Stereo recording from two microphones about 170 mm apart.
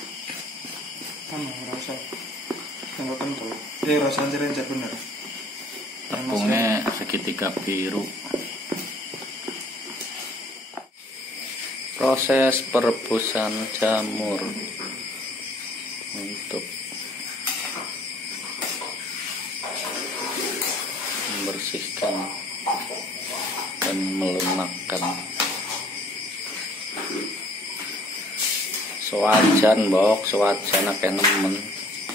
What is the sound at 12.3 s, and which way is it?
Speech, 10° right (ahead or behind).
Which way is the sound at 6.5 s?
15° right (ahead or behind).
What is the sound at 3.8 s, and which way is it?
Speech, centre (ahead or behind).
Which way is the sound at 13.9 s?
10° left (ahead or behind).